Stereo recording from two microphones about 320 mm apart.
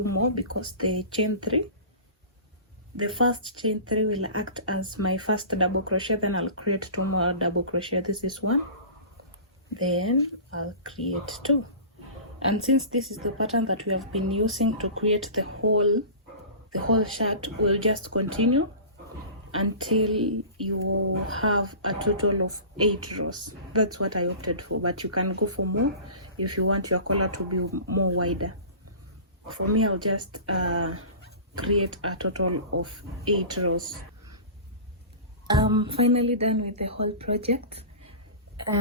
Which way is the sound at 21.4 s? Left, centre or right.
Right.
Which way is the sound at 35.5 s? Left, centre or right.
Centre.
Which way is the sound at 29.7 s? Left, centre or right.
Right.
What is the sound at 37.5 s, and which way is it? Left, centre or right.
Speech, centre.